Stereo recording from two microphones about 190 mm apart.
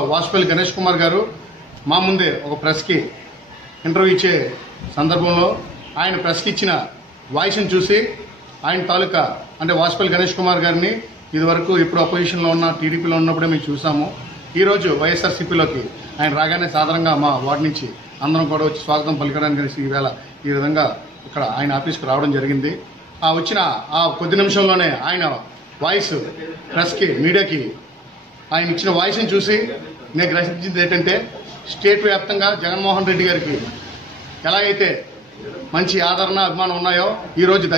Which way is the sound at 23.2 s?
30° right (ahead or behind).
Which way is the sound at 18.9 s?
30° right (ahead or behind).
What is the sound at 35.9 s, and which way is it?
A man's voice, 25° right (ahead or behind).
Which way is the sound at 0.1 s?
30° right (ahead or behind).